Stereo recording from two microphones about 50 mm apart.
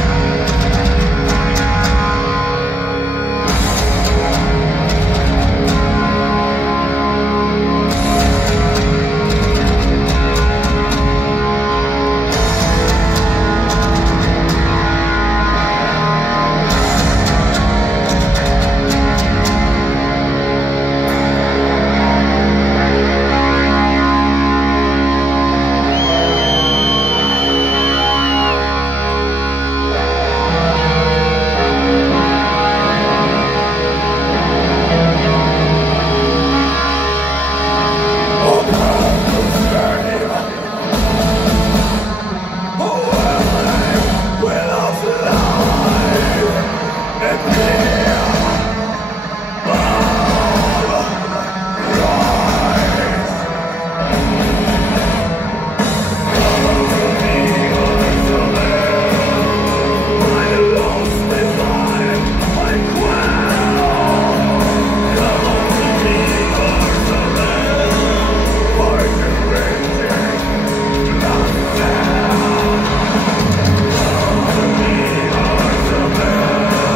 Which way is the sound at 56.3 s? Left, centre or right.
Left.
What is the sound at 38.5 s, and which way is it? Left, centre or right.
Music, left.